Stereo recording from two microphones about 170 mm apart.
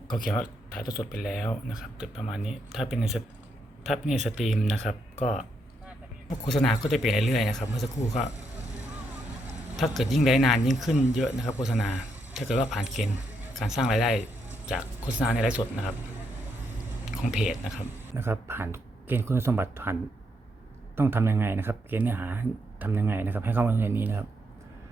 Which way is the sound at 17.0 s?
5° right (ahead or behind).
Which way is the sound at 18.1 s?
15° right (ahead or behind).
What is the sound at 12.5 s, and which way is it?
Speech, centre (ahead or behind).